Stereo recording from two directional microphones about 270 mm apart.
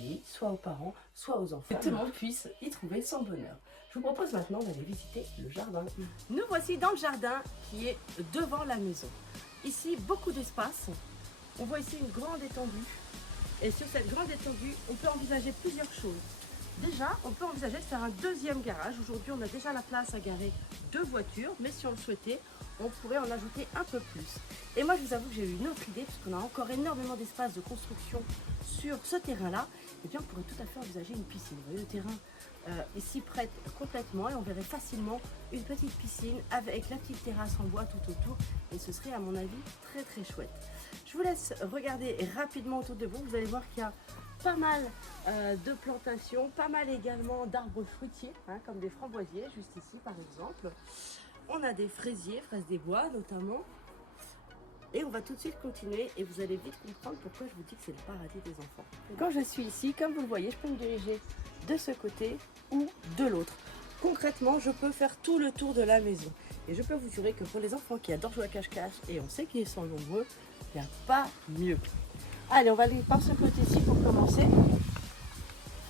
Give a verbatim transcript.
soit aux parents, soit aux enfants, que tout le monde puisse y trouver son bonheur. Je vous propose maintenant d'aller visiter le jardin. Nous voici dans le jardin qui est devant la maison. Ici, beaucoup d'espace. On voit ici une grande étendue. Et sur cette grande étendue, on peut envisager plusieurs choses. Déjà, on peut envisager de faire un deuxième garage. Aujourd'hui, on a déjà la place à garer deux voitures, mais si on le souhaitait, on pourrait en ajouter un peu plus. Et moi, je vous avoue que j'ai eu une autre idée, puisqu'on a encore énormément d'espace de construction sur ce terrain-là. Et bien, on pourrait tout à fait envisager une piscine. Vous voyez, le terrain euh, est s'y prête complètement et on verrait facilement une petite piscine avec la petite terrasse en bois tout autour. Et ce serait, à mon avis, très très chouette. Je vous laisse regarder rapidement autour de vous. Vous allez voir qu'il y a pas mal euh, de plantations, pas mal également d'arbres fruitiers, hein, comme des framboisiers, juste ici par exemple. On a des fraisiers, fraises des bois notamment. Et on va tout de suite continuer et vous allez vite comprendre pourquoi je vous dis que c'est le paradis des enfants. Quand je suis ici, comme vous le voyez, je peux me diriger de ce côté ou de l'autre. Concrètement, je peux faire tout le tour de la maison. Et je peux vous jurer que pour les enfants qui adorent jouer à cache-cache, et on sait qu'ils sont nombreux, il n'y a pas mieux. Allez, on va aller par ce côté-ci pour commencer.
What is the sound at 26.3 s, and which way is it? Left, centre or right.
Speech, centre.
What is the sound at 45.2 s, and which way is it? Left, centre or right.
Speech, left.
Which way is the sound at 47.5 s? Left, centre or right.
Centre.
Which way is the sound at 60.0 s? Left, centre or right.
Centre.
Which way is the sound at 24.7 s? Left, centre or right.
Centre.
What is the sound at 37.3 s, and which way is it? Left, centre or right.
Speech, centre.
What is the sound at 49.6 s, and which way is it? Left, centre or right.
Speech, centre.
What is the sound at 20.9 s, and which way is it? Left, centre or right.
Speech, left.